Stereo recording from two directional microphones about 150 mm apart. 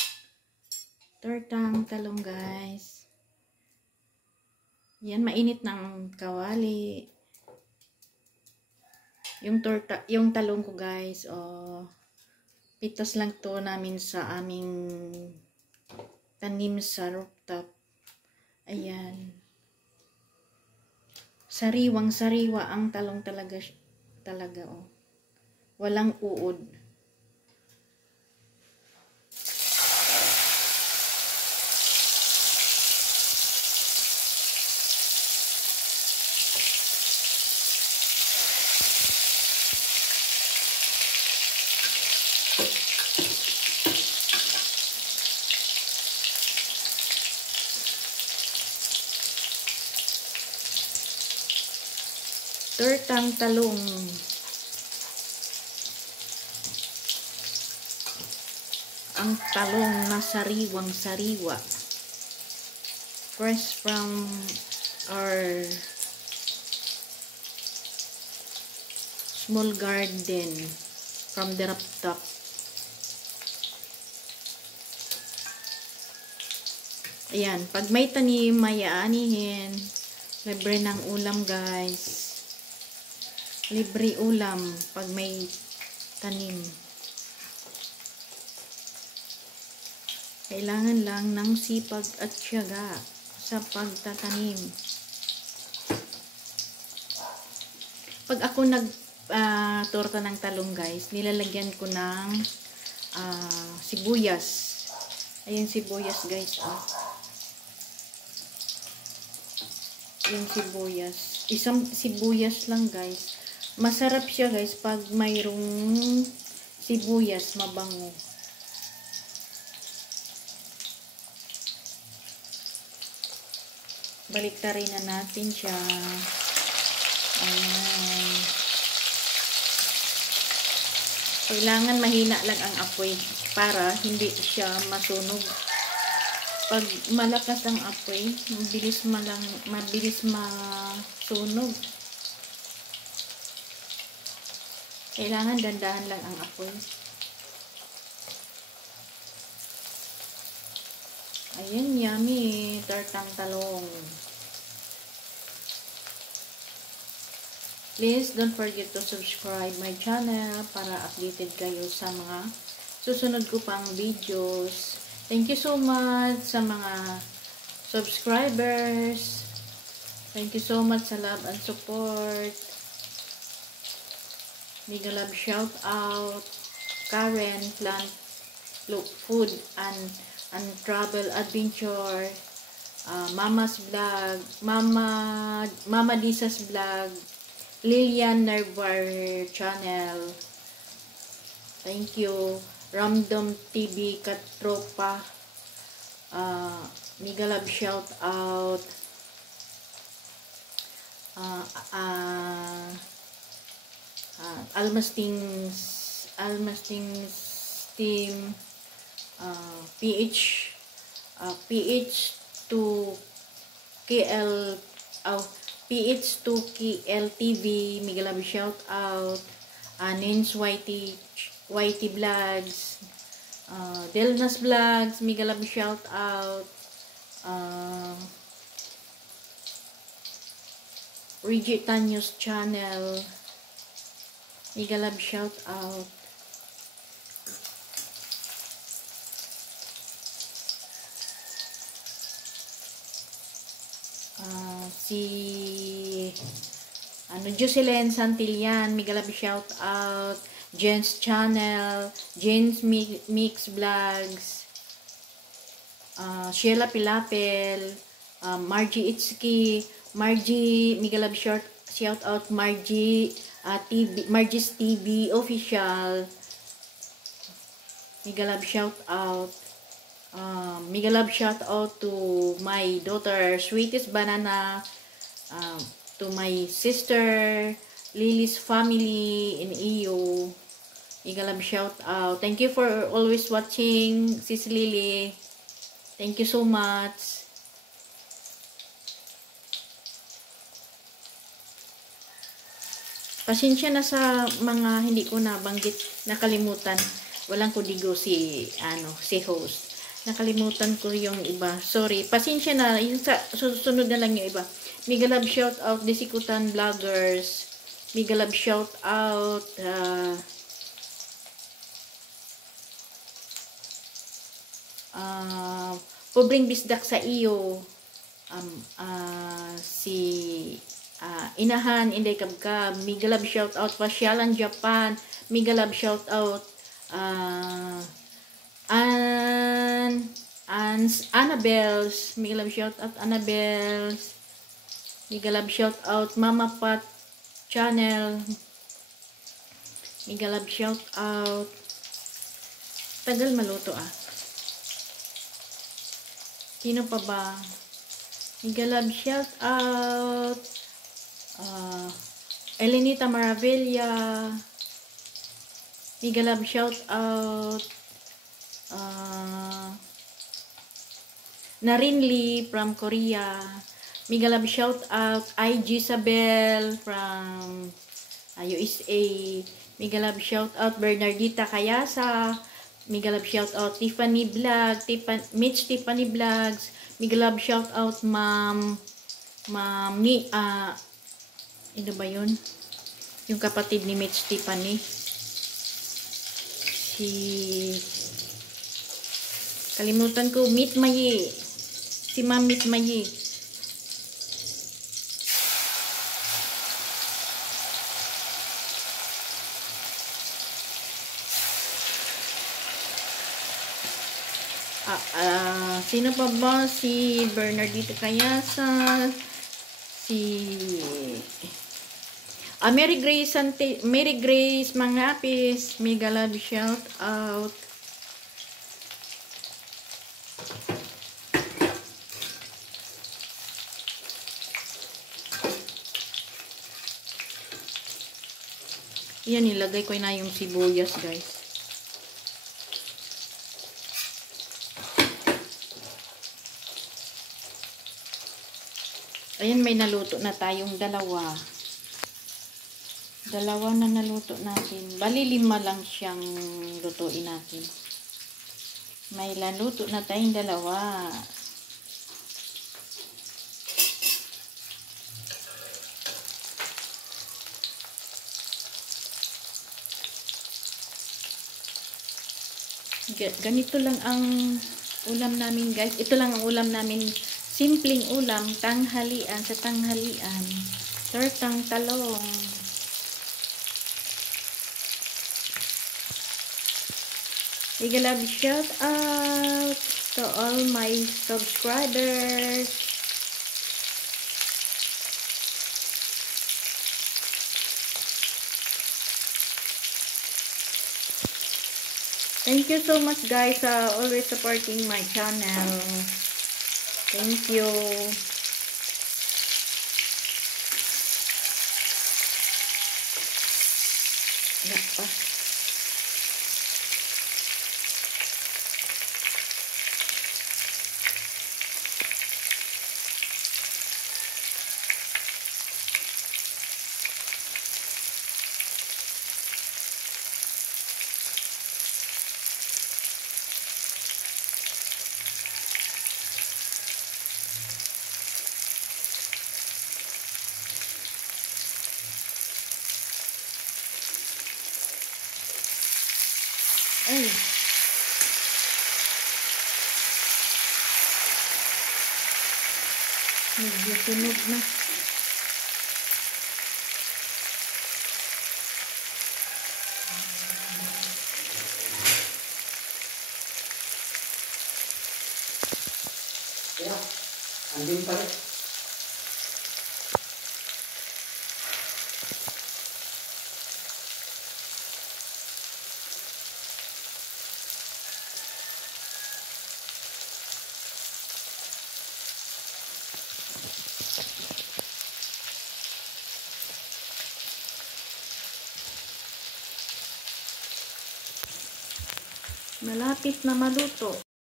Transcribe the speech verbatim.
tortang talong, guys. Yan, mainit ng kawali. Yung torta, yung talong ko, guys, oh, pitas lang to namin sa aming tanim sa rooftop. Ayan. Sariwang sariwa ang talong talaga, talaga, oh. Walang uod. Tortang talong. Ang talong na sariwang sariwa. Fresh from our small garden from the rooftop. Ayan, pag may tanim, may aanihin. Libre ng ulam, guys. Libre ulam pag may tanim. Kailangan lang ng sipag at tiyaga sa pagtatanim. Pag ako nag-torta uh, ng talong, guys, nilalagyan ko ng uh, sibuyas. Ayan sibuyas, guys. Oh. Ayan sibuyas. Isang sibuyas lang, guys. Masarap siya, guys, pag mayroong sibuyas, mabango. Baliktarin na natin siya. Ayan. Kailangan mahina lang ang apoy para hindi siya masunog. Pag malakas ang apoy, mabilis malang, mabilis masunog. Kailangan dandahan lang ang apoy. Ayan, yummy. Tortang talong. Please don't forget to subscribe my channel para updated kayo sa mga susunod ko pang videos. Thank you so much sa mga subscribers. Thank you so much sa love and support. Mega love shout out. Karen Plant Food and, and Travel Adventure. Uh, Mama's Vlog. Mama, Mama Lisa's Vlog. Lilian Nervar Channel. Thank you. Ramdom T V Katropa. Uh, Mega love shout out. Uh, uh, uh, Almastings Almastings team. Uh, P H uh, P H to K L oh, P H to K L T V, mega love shout out. uh, Nins Y T Y T Vlogs, uh, Delnas Vlogs, mega love shout out. uh, Reggie Tanyo's channel, mega love shout out. Uh, si ano Jocelyn Santillan, mega love shout out. Jen's channel, Jen's Mix Vlogs, uh, Sheila Pilapel, uh, Margie Itsuki, Margie, mega love shout shout out. Margie uh, T V, Margie's T V official, mega love shout out. Um, mega love shout out to my daughter Sweetest Banana, um, to my sister Lily's family in E U, mega love shout out. Thank you for always watching, Sis Lily. Thank you so much. Pasensya na sa mga hindi ko na banggit, nakalimutan. Walang kudigo si ano si host. Nakalimutan ko yung iba. Sorry. Pasensya na. Yung sa, susunod na lang yung iba. Mega love shout out. Disikutan Vloggers. Mega love shout out. Uh, uh, pobreng bisdak sa iyo, um, uh, si uh, Inahan Inday Kabkab, mega love shout out Pasyalan Japan, mega love shout out uh, and and Annabelle's, mega love shout out Annabelle's, mega love shout out Mama Pat channel, mega love shout out. Tagal maluto ah. Sino pa ba? Mega love shout out uh, Elenita Maravilla, mega love shout out uh, Narinli from Korea, mega love shout out I G Isabel from uh, U S A, mega love shout out Bernardita Kayasa, mega love shout out Tiffany Vlog, Tiffany, Mitch Tiffany Vlogs, mega love shout out Ma'am Mami, ah, uh, ito ba yun? Yung kapatid ni Mitch Tiffany. Si, kalimutan ko, Meet Mayi. Si Ma'am Meet Mayi. Ah, uh, sino pa ba? Si Bernardito Kayasa, si ah, Mary Grace Sante, Mary Grace Mangapis, mega love shout out. Yan, nilagay ko na yung sibuyas, guys. Ayan, may naluto na tayong dalawa. Dalawa na naluto natin. Bali, lima lang siyang lutuin natin. May naluto na tayong dalawa. Ganito lang ang ulam namin, guys. Ito lang ang ulam namin. Simpleng ulam, tanghalian sa tanghalian. Tortang talong. Mega love shout out to all my subscribers. Thank you so much, guys, uh, always supporting my channel. Thank you. Napa. Ay. Medyo sunog na. Ya, andin pa rin. Malapit na maluto.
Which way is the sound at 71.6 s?
5° right (ahead or behind).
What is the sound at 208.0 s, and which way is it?
Speech, 20° right (ahead or behind).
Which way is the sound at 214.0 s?
20° right (ahead or behind).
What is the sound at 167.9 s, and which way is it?
Speech, 20° right (ahead or behind).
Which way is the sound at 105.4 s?
10° right (ahead or behind).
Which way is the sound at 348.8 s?
15° right (ahead or behind).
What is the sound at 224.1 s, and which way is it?
Speech, 15° right (ahead or behind).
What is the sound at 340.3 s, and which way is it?
Speech, 10° right (ahead or behind).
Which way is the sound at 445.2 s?
Centre (ahead or behind).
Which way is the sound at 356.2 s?
15° right (ahead or behind).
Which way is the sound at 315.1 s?
15° right (ahead or behind).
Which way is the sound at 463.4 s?
Centre (ahead or behind).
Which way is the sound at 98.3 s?
5° right (ahead or behind).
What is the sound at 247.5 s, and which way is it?
Speech, 15° right (ahead or behind).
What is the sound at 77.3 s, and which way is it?
Speech, centre (ahead or behind).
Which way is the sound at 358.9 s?
15° right (ahead or behind).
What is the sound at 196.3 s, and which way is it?
Speech, 20° right (ahead or behind).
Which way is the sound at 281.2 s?
15° right (ahead or behind).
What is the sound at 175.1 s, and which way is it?
Speech, 20° right (ahead or behind).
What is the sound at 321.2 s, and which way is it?
Speech, 15° right (ahead or behind).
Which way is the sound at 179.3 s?
15° right (ahead or behind).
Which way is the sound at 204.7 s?
20° right (ahead or behind).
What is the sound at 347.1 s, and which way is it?
Speech, 20° right (ahead or behind).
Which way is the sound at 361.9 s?
10° right (ahead or behind).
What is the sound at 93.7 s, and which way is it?
Speech, 5° right (ahead or behind).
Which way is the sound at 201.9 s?
20° right (ahead or behind).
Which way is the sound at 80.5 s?
10° right (ahead or behind).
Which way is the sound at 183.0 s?
20° right (ahead or behind).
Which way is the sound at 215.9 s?
15° right (ahead or behind).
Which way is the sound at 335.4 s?
15° right (ahead or behind).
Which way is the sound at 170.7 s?
20° right (ahead or behind).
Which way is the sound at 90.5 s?
5° right (ahead or behind).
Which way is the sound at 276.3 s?
15° right (ahead or behind).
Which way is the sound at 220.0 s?
15° right (ahead or behind).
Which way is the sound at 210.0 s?
15° right (ahead or behind).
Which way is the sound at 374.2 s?
10° right (ahead or behind).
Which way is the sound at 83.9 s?
5° right (ahead or behind).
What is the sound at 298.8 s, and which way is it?
Speech, 15° right (ahead or behind).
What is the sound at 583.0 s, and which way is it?
Frying, 10° left (ahead or behind).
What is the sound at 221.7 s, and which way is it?
Speech, 20° right (ahead or behind).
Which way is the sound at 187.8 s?
20° right (ahead or behind).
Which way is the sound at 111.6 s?
10° right (ahead or behind).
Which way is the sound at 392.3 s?
10° right (ahead or behind).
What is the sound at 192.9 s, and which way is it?
Speech, 20° right (ahead or behind).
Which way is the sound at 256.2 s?
20° right (ahead or behind).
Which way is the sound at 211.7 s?
15° right (ahead or behind).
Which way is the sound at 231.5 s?
15° right (ahead or behind).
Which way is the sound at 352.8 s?
15° right (ahead or behind).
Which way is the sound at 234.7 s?
15° right (ahead or behind).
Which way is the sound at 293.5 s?
10° right (ahead or behind).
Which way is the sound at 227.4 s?
20° right (ahead or behind).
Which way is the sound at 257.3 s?
15° right (ahead or behind).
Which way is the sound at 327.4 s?
15° right (ahead or behind).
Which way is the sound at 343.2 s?
10° right (ahead or behind).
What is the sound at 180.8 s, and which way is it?
Speech, 20° right (ahead or behind).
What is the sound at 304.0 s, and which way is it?
Speech, 10° right (ahead or behind).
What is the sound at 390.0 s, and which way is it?
Speech, 10° right (ahead or behind).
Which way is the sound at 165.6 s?
20° right (ahead or behind).